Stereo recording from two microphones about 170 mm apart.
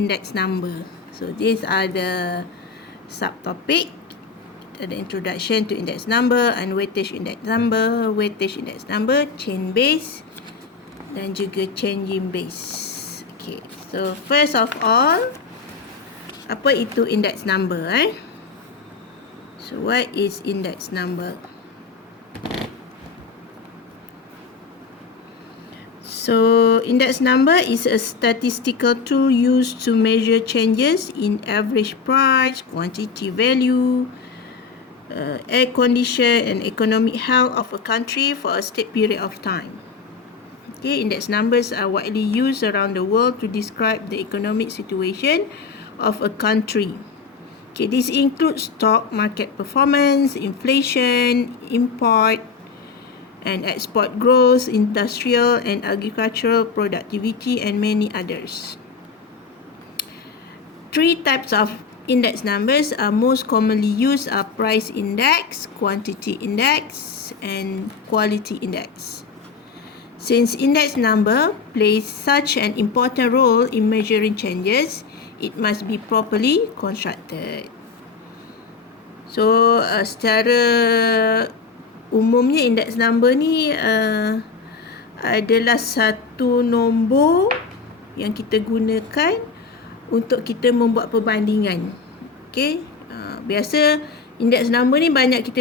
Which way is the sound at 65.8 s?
60° left (ahead or behind).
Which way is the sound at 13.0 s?
70° left (ahead or behind).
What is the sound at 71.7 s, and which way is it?
Speech, 75° left (ahead or behind).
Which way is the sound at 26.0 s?
75° left (ahead or behind).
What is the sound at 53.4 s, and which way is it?
Speech, 70° left (ahead or behind).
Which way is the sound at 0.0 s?
75° left (ahead or behind).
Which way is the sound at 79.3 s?
70° left (ahead or behind).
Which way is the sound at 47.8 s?
75° left (ahead or behind).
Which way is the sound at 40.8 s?
70° left (ahead or behind).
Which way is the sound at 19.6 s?
75° left (ahead or behind).